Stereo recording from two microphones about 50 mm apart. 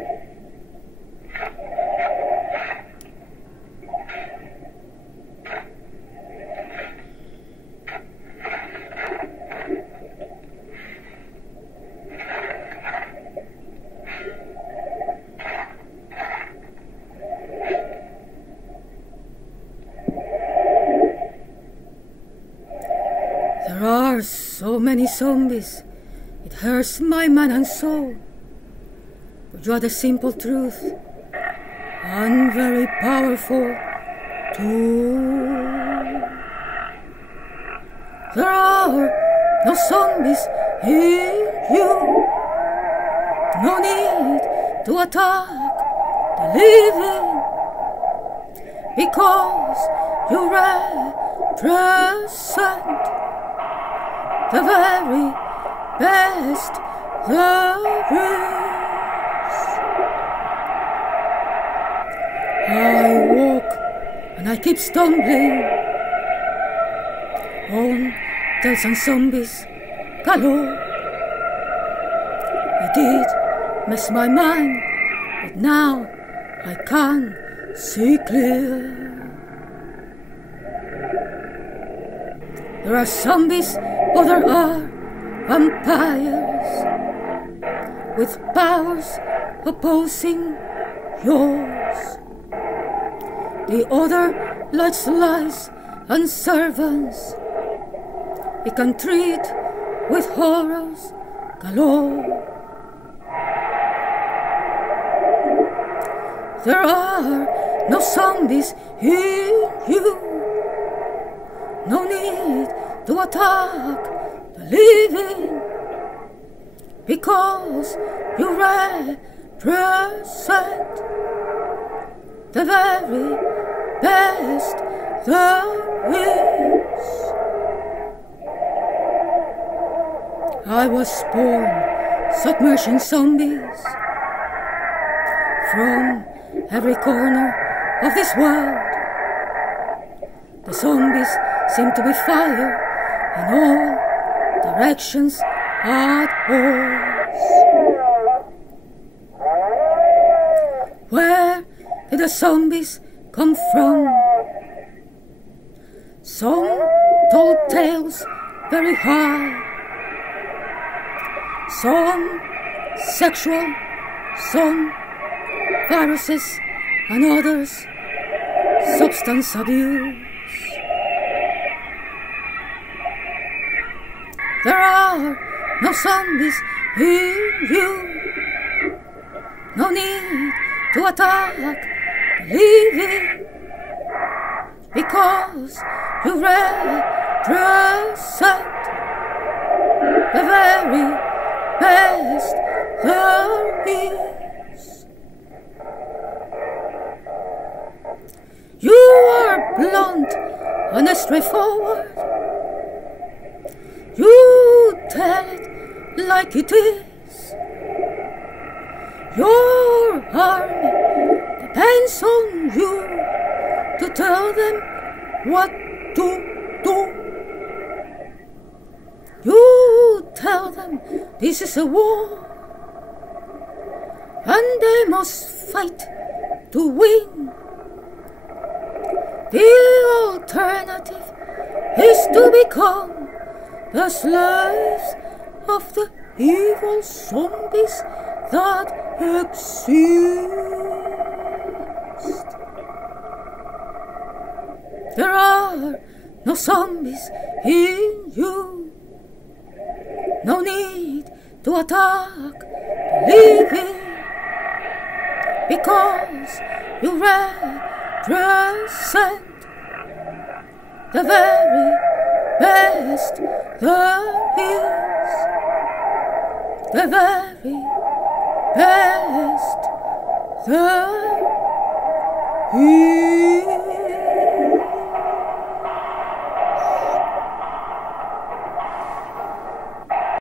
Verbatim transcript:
There are so many zombies. It hurts my mind and soul. But you are the simple truth, and very powerful too. There are no zombies in you. No need to attack the living, because you represent the very best there is. I walk and I keep stumbling on deaths and zombies galore. It did mess my mind, but now I can see clear. There are zombies, but there are vampires with powers opposing yours. The other likes lies and servants. It can treat with horrors galore. There are no zombies in you. No need to attack the living, because you represent the very best there is. I was born submerging zombies from every corner of this world. The zombies seem to be fire in all directions at once. Where did the zombies come from? Some told tales very high, some sexual, some viruses, and others substance abuse. There are no zombies in you. No need to attack the living, because you represent the very best there is. You are blunt and straightforward. You tell it like it is. Your army depends on you to tell them what to do. You tell them this is a war, and they must fight to win. The alternative is to become the slaves of the evil zombies that exist. There are no zombies in you. No need to attack the living, because you represent the very best there is. The very best there is.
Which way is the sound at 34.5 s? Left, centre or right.
Centre.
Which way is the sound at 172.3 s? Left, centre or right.
Right.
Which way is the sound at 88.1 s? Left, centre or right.
Centre.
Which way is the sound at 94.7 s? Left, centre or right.
Centre.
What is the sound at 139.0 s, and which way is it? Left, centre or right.
Radio, right.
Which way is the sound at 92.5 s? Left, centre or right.
Right.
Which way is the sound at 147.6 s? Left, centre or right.
Right.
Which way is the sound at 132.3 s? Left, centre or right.
Centre.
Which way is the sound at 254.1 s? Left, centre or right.
Right.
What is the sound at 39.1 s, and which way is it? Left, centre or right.
Livestock, right.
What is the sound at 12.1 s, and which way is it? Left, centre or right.
Bird, right.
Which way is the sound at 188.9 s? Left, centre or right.
Right.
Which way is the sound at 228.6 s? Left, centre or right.
Right.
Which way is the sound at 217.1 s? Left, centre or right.
Right.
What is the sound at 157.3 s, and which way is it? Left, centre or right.
Speech, centre.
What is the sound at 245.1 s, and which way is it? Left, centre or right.
Speech, centre.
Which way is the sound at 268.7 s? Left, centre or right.
Centre.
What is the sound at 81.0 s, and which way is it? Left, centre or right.
Whale vocalization, right.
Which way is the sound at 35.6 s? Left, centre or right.
Right.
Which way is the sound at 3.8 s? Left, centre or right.
Right.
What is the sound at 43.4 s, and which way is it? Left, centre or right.
Speech, centre.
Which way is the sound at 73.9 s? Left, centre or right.
Centre.